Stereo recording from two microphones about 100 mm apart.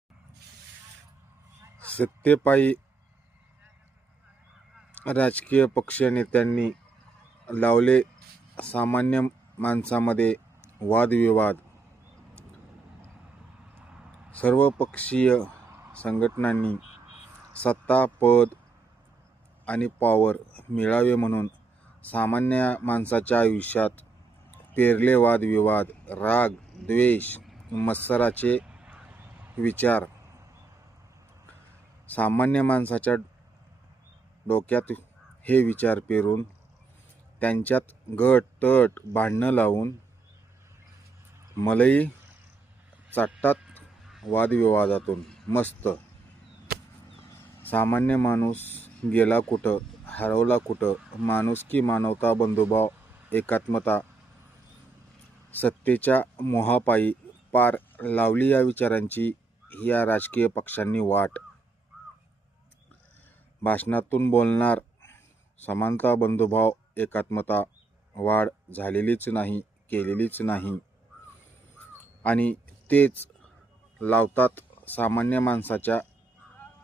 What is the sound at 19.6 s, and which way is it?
Speech, 15° left (ahead or behind).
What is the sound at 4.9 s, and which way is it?
Speech, 15° left (ahead or behind).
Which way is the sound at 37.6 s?
15° left (ahead or behind).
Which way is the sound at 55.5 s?
15° left (ahead or behind).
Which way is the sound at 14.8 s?
15° left (ahead or behind).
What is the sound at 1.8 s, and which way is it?
A man's voice, 15° left (ahead or behind).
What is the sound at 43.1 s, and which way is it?
Speech, 15° left (ahead or behind).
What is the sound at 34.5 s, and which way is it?
Speech, 15° left (ahead or behind).